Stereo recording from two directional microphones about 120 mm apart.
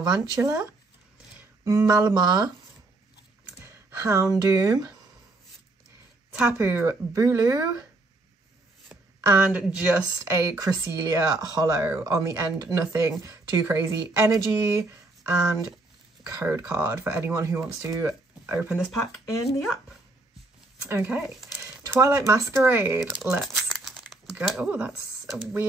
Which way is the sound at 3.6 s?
20° right (ahead or behind).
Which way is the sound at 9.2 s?
20° right (ahead or behind).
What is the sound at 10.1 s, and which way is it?
Speech, 25° right (ahead or behind).